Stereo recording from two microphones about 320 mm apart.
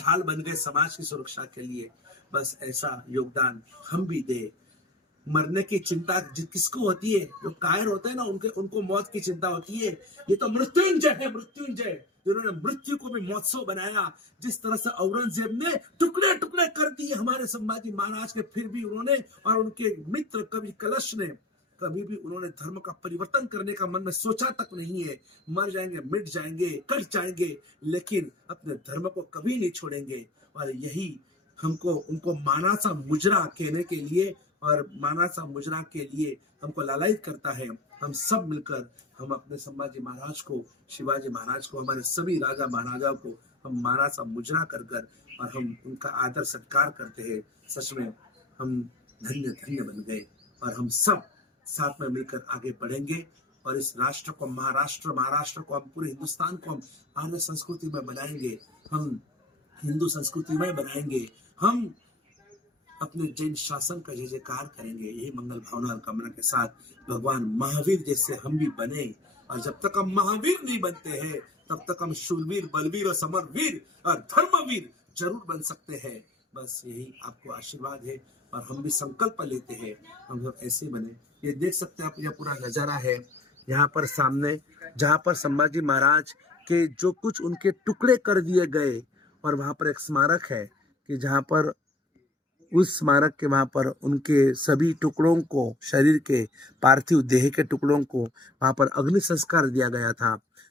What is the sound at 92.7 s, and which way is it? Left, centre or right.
Speech, centre.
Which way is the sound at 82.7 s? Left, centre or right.
Centre.